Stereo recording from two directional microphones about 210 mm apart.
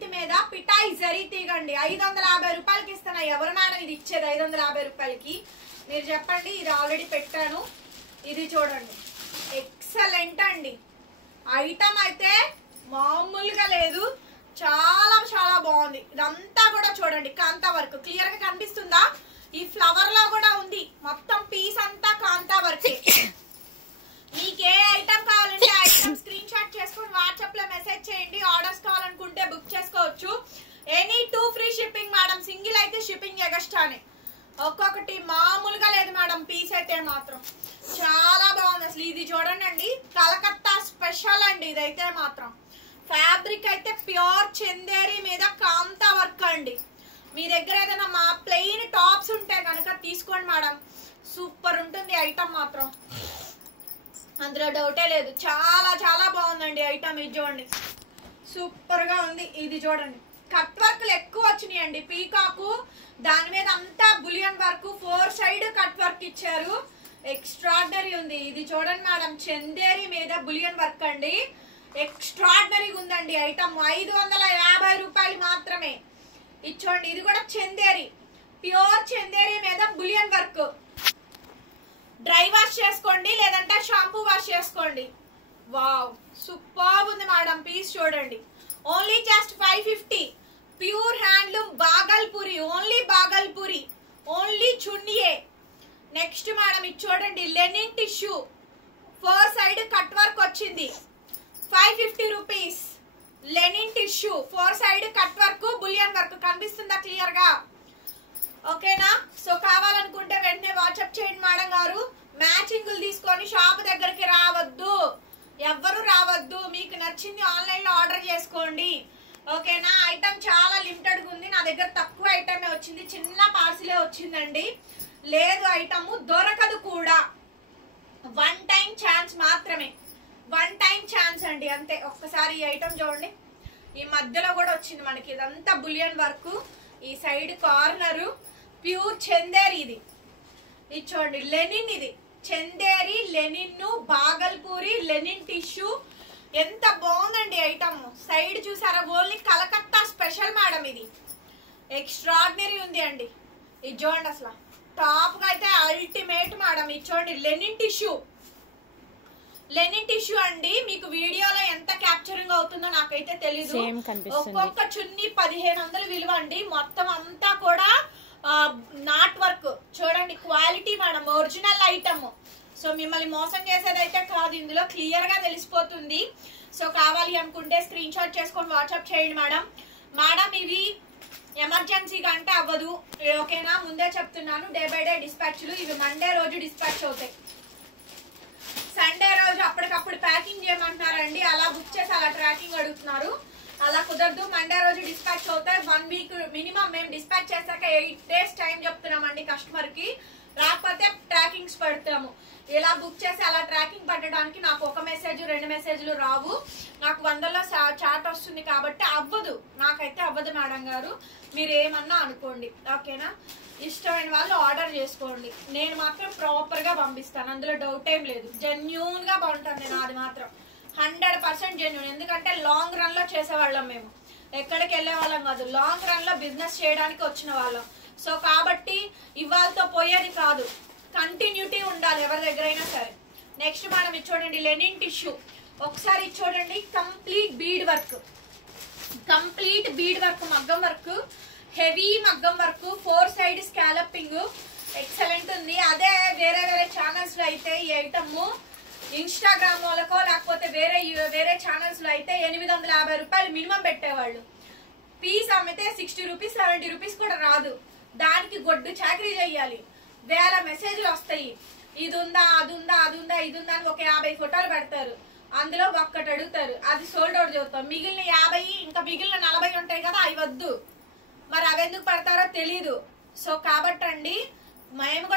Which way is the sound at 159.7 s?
30° right (ahead or behind).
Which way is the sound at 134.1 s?
40° right (ahead or behind).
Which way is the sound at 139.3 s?
35° right (ahead or behind).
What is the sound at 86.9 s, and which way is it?
A woman's voice, 30° right (ahead or behind).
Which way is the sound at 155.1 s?
30° right (ahead or behind).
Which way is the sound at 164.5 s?
30° right (ahead or behind).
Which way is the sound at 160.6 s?
30° right (ahead or behind).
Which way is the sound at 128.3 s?
30° right (ahead or behind).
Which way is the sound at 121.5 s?
45° right (ahead or behind).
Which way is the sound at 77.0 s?
35° right (ahead or behind).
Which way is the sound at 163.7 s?
30° left (ahead or behind).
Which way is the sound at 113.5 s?
30° right (ahead or behind).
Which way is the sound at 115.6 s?
30° right (ahead or behind).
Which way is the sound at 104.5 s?
30° right (ahead or behind).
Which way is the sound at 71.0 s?
30° right (ahead or behind).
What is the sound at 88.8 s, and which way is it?
A woman's voice, 30° right (ahead or behind).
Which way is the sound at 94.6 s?
30° right (ahead or behind).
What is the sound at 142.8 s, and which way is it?
A woman's voice, 35° right (ahead or behind).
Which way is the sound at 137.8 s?
40° right (ahead or behind).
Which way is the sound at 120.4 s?
35° right (ahead or behind).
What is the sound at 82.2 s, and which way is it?
A woman's voice, 30° right (ahead or behind).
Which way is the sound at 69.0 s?
35° right (ahead or behind).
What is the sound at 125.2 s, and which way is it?
A woman's voice, 30° right (ahead or behind).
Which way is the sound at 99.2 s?
25° right (ahead or behind).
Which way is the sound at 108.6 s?
30° right (ahead or behind).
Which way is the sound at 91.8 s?
30° right (ahead or behind).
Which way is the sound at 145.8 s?
30° right (ahead or behind).